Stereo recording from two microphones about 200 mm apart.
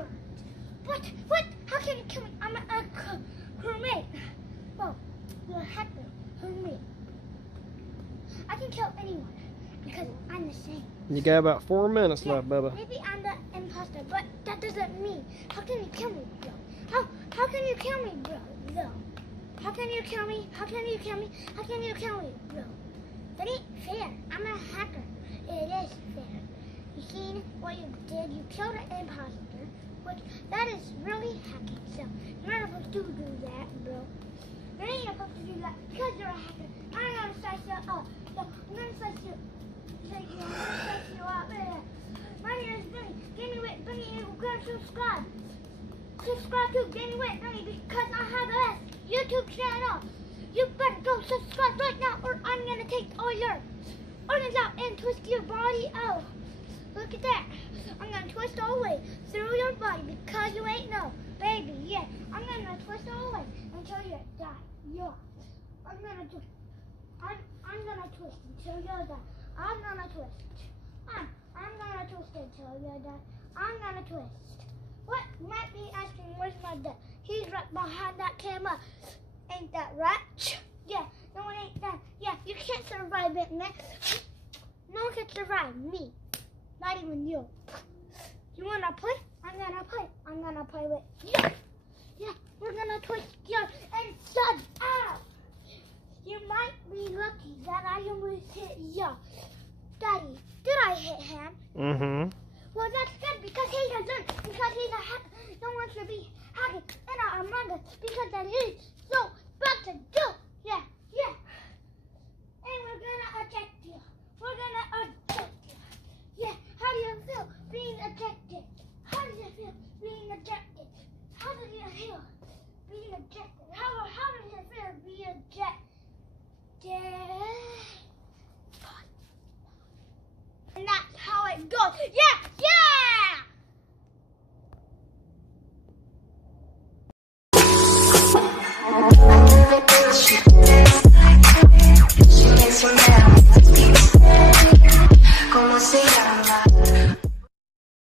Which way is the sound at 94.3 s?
20° left (ahead or behind).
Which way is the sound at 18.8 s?
5° right (ahead or behind).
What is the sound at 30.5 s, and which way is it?
A child's voice, centre (ahead or behind).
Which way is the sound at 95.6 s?
25° left (ahead or behind).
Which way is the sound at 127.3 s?
5° left (ahead or behind).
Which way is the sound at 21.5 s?
Centre (ahead or behind).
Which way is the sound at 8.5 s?
5° right (ahead or behind).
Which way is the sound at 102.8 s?
15° right (ahead or behind).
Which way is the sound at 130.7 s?
Centre (ahead or behind).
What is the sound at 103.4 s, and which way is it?
A child's voice, 5° left (ahead or behind).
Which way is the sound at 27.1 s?
Centre (ahead or behind).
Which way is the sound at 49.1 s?
5° left (ahead or behind).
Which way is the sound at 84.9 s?
10° left (ahead or behind).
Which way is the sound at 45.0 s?
10° left (ahead or behind).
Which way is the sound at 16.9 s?
Centre (ahead or behind).